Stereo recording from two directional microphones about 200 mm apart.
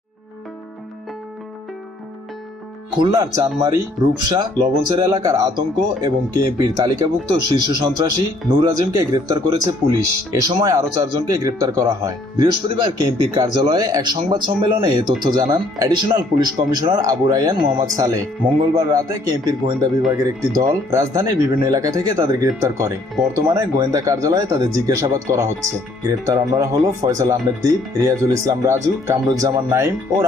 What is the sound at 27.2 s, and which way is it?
Speech, 15° right (ahead or behind).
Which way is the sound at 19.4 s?
20° right (ahead or behind).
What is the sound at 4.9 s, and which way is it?
Speech, 20° right (ahead or behind).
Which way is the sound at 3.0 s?
20° right (ahead or behind).